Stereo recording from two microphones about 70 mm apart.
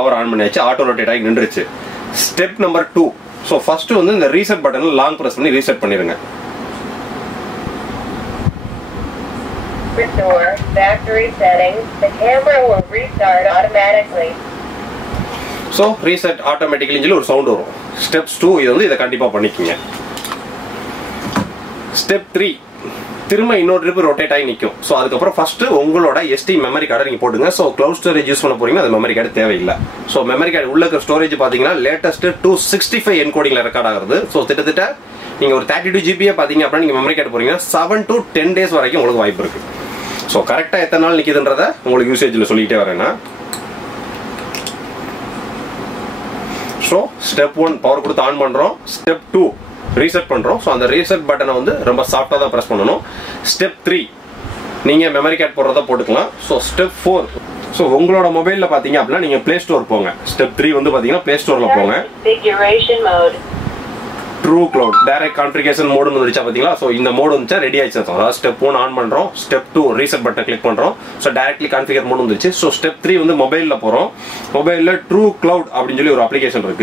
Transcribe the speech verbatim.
Power on பண்ணியாச்சு, auto rotate ஆகி நின்றுச்சு. Step number two. So first வந்து இந்த ரீசெட் பட்டனில் லாங் ப்ரெஸ் பண்ணி ரீசெட் பண்ணிடுங்க. Restore factory settings. The camera will restart automatically. So reset automatically னு ஒரு சவுண்ட் வரும். ஸ்டெப்ஸ் டூ இது வந்து இத கண்டிப்பா பண்ணிக்கங்க. ஸ்டெப் த்ரீ திரும்ப இன்னொரு ட்ரிப் ரொட்டேட் ஆகி நிக்கும். சோ அதுக்கு அப்புறம் ஃபர்ஸ்ட் உங்களோட S D மெமரி கார்டை நீங்க போடுங்க. சோ கிளவுட் ஸ்டோரேஜ் யூஸ் பண்ண போறீங்க, அது மெமரி கார்டு தேவையில்லை. சோ மெமரி கார்டு உள்ள இருக்க ஸ்டோரேஜ் பாத்தீங்கன்னா latest two sixty five என்கோடிங்ல record ஆகுது. சோ கிட்டத்தட்ட நீங்க ஒரு தேர்ட்டி டூ ஜிபி பாத்தீங்க அப்படின்னா நீங்க மெமரி கார்டு போறீங்கன்னா செவன் டு டென் டேஸ் வரைக்கும் உங்களுக்கு வாய்ப்பு இருக்கு. ஸோ கரெக்டாக எத்தனை நாள் நிற்கிதுன்றதை உங்களுக்கு யூசேஜில் சொல்லிக்கிட்டே வரேன்னா. ஸோ ஸ்டெப் ஒன் பவர் கொடுத்து ஆன் பண்ணுறோம். ஸ்டெப் டூ ரீசெட் பண்ணுறோம். ஸோ அந்த ரீசெட் பட்டனை வந்து ரொம்ப சாஃப்டாக தான் ப்ரெஸ் பண்ணணும். ஸ்டெப் த்ரீ நீங்கள் மெமரி கார்டு போடுறதா போட்டுக்கலாம். ஸோ ஸ்டெப் ஃபோர் ஸோ உங்களோட மொபைலில் பார்த்தீங்க அப்படின்னா நீங்கள் ப்ளே ஸ்டோர் போங்க. ஸ்டெப் த்ரீ வந்து பார்த்தீங்கன்னா ப்ளே ஸ்டோரில் போங்க. ட்ரூ கிளவுட் டைரக்ட் கான்ஃபிகரேஷன் மோடுன்னு வந்துருச்சா பார்த்தீங்களா? ஸோ இந்த மோடு வந்துச்சா ரெடி ஆயிடுச்சு. அதாவது ஸ்டெப் ஒன் ஆன் பண்ணுறோம். Step two reset button click பண்ணுறோம். ஸோ டைரக்ட்லி கான்ஃபிகர் மோடு வந்துருச்சு. ஸோ ஸ்டெப் த்ரீ வந்து மொபைலில் போகிறோம். மொபைலில் ட்ரூ கிளவுட் அப்படின்னு சொல்லி ஒரு அப்ளிகேஷன் இருக்கு.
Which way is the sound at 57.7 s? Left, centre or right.
Left.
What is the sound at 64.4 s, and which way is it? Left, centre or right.
Speech, left.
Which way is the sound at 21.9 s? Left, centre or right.
Left.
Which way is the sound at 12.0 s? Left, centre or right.
Centre.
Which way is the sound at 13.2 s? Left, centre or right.
Centre.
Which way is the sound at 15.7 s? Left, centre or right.
Centre.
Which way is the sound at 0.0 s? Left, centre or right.
Centre.